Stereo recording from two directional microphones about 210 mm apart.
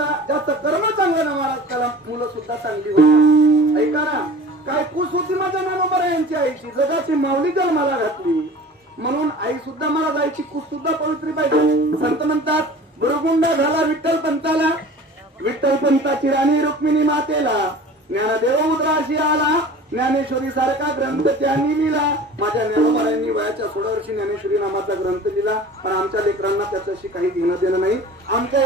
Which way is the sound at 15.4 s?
55° right (ahead or behind).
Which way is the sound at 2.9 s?
55° right (ahead or behind).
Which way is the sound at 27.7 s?
55° right (ahead or behind).